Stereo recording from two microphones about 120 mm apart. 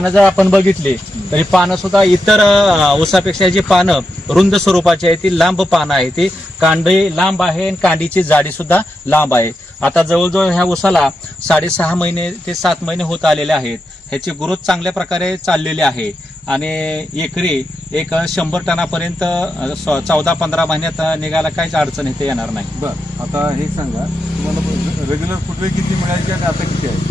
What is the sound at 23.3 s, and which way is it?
Speech, 25° right (ahead or behind).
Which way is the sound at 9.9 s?
5° left (ahead or behind).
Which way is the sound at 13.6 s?
Centre (ahead or behind).